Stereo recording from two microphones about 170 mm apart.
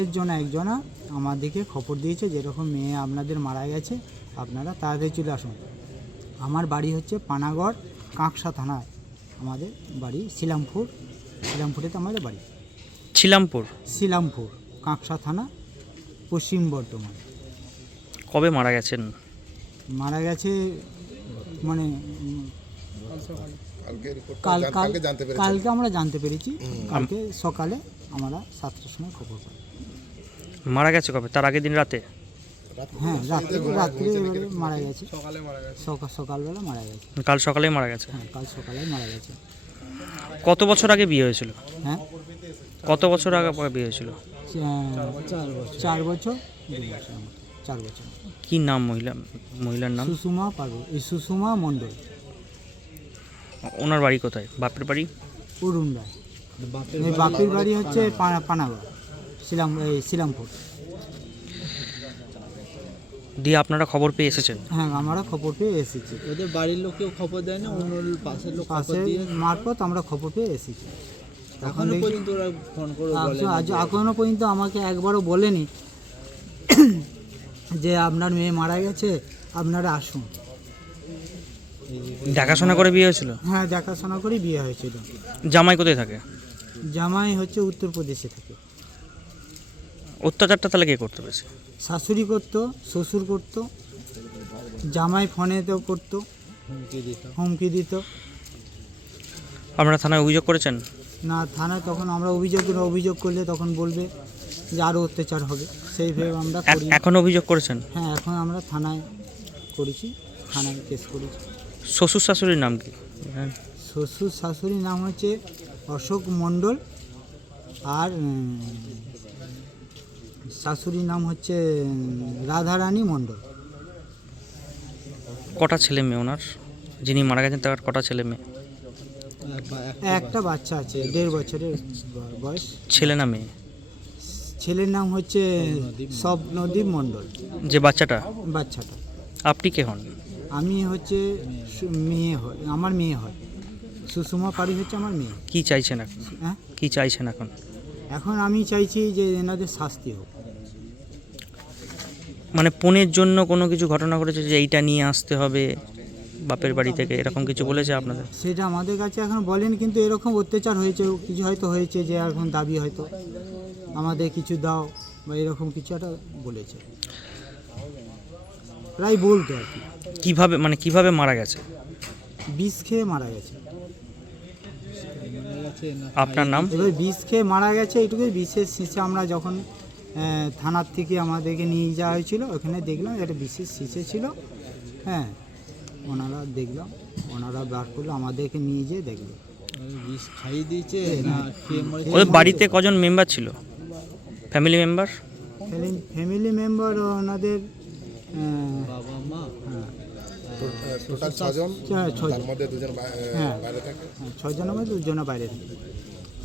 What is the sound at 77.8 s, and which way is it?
Speech, 20° right (ahead or behind).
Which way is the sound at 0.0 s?
25° right (ahead or behind).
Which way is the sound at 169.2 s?
10° right (ahead or behind).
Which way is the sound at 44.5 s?
30° right (ahead or behind).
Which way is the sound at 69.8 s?
20° right (ahead or behind).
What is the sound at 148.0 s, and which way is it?
Speech, 20° right (ahead or behind).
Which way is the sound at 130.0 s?
25° right (ahead or behind).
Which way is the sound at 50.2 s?
20° right (ahead or behind).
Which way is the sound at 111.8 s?
10° right (ahead or behind).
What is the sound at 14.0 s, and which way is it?
Speech, 20° right (ahead or behind).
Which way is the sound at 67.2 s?
35° left (ahead or behind).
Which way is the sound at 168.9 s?
30° right (ahead or behind).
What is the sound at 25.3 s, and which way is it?
Speech, 30° right (ahead or behind).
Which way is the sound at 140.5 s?
20° right (ahead or behind).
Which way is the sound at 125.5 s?
10° right (ahead or behind).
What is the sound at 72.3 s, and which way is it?
Speech, 35° left (ahead or behind).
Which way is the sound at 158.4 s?
25° right (ahead or behind).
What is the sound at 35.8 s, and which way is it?
Speech, 20° right (ahead or behind).